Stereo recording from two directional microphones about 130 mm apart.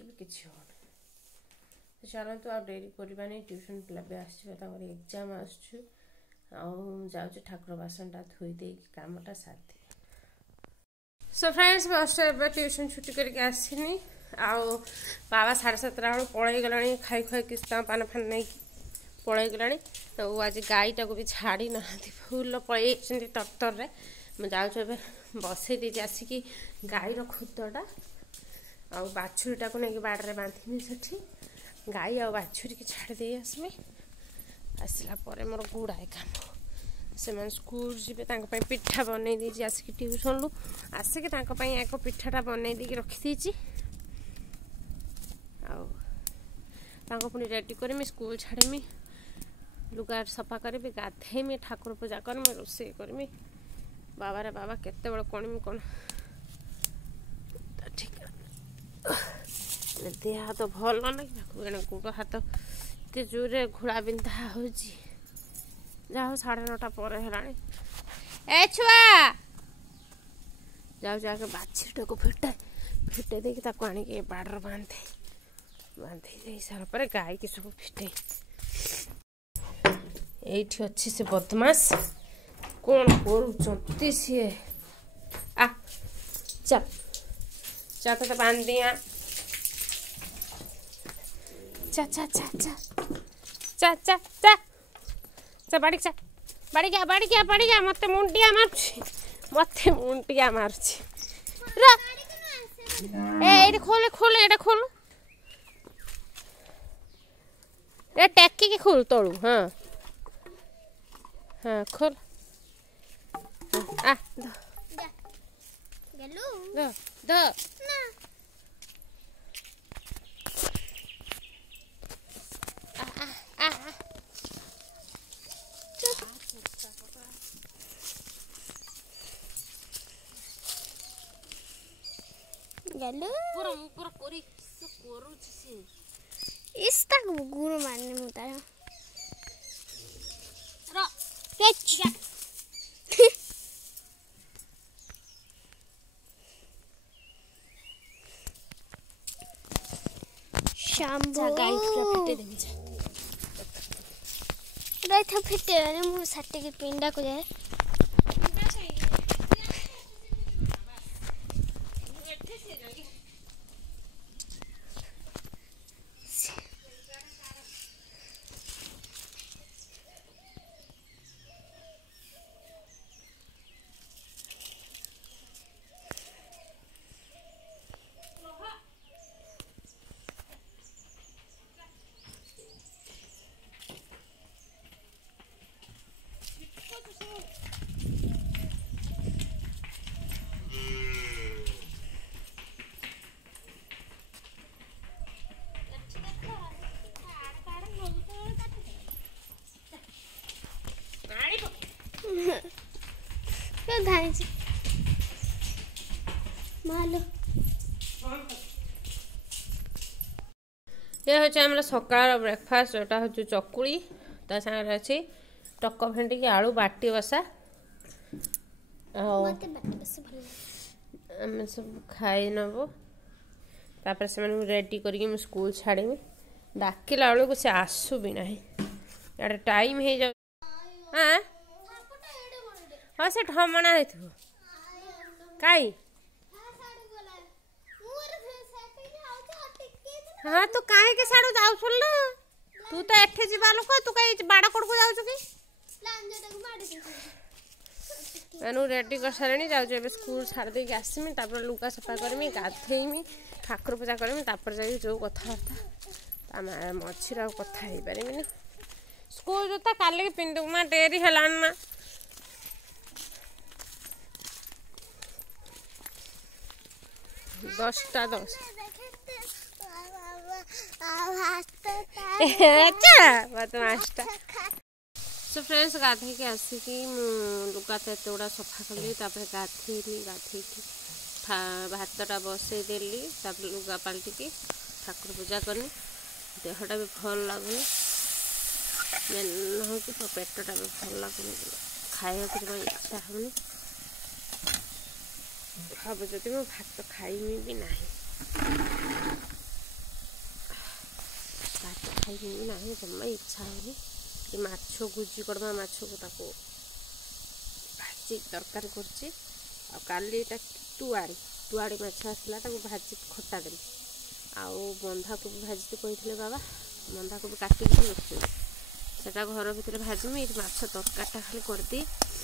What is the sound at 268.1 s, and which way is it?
Speech, 10° left (ahead or behind).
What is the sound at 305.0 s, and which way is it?
Speech, 25° left (ahead or behind).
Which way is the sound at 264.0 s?
Centre (ahead or behind).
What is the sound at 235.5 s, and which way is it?
A woman's voice, 15° left (ahead or behind).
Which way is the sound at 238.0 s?
Centre (ahead or behind).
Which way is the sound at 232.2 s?
5° right (ahead or behind).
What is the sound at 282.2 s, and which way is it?
Sizzle, 5° left (ahead or behind).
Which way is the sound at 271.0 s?
20° left (ahead or behind).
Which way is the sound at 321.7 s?
15° left (ahead or behind).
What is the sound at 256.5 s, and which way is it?
Speech, 25° left (ahead or behind).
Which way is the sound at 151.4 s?
40° left (ahead or behind).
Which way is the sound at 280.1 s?
25° left (ahead or behind).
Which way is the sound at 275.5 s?
15° left (ahead or behind).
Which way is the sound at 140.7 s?
Centre (ahead or behind).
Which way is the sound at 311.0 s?
45° left (ahead or behind).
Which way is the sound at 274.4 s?
20° right (ahead or behind).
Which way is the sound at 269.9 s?
25° left (ahead or behind).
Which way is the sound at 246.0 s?
5° right (ahead or behind).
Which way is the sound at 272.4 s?
50° left (ahead or behind).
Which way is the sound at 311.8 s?
25° left (ahead or behind).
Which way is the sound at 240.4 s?
15° left (ahead or behind).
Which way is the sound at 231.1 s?
10° left (ahead or behind).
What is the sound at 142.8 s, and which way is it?
Wail, 15° right (ahead or behind).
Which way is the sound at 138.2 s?
20° right (ahead or behind).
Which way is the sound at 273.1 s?
15° left (ahead or behind).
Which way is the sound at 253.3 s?
20° left (ahead or behind).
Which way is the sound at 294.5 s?
20° right (ahead or behind).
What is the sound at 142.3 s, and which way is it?
Bird flight, centre (ahead or behind).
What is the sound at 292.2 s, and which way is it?
Sizzle, centre (ahead or behind).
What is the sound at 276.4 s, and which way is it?
Speech, 15° left (ahead or behind).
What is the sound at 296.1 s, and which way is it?
Speech, 10° right (ahead or behind).